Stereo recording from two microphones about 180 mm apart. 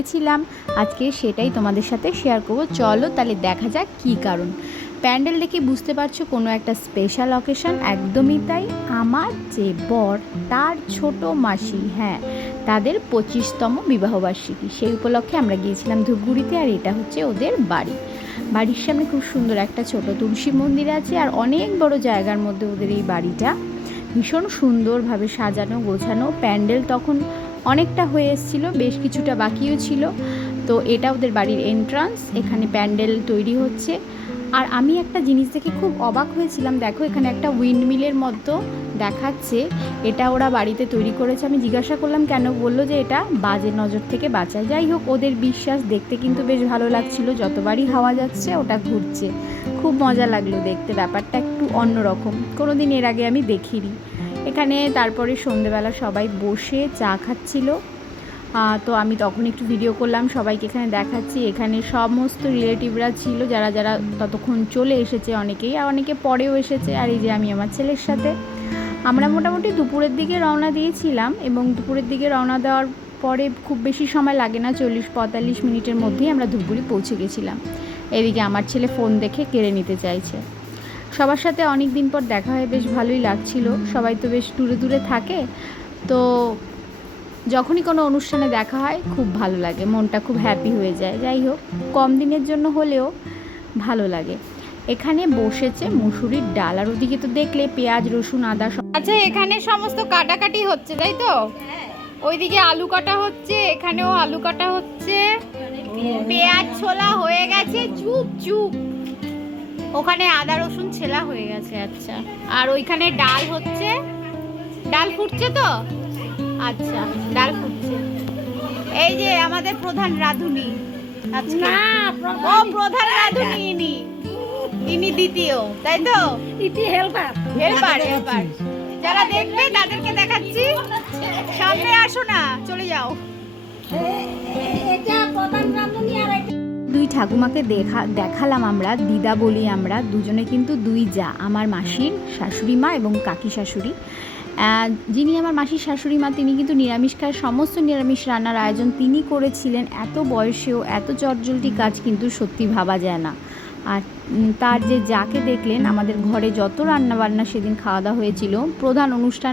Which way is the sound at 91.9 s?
10° left (ahead or behind).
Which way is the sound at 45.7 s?
10° left (ahead or behind).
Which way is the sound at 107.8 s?
Centre (ahead or behind).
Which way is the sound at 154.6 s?
10° left (ahead or behind).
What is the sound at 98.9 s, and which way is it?
A woman's voice, 15° right (ahead or behind).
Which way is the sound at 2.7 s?
Centre (ahead or behind).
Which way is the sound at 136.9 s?
10° left (ahead or behind).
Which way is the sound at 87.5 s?
Centre (ahead or behind).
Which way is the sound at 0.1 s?
10° left (ahead or behind).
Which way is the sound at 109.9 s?
10° right (ahead or behind).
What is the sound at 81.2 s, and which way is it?
A woman's voice, 5° left (ahead or behind).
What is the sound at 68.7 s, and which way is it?
A woman's voice, 15° left (ahead or behind).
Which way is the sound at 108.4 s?
10° right (ahead or behind).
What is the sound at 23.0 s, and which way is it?
A woman's voice, 15° left (ahead or behind).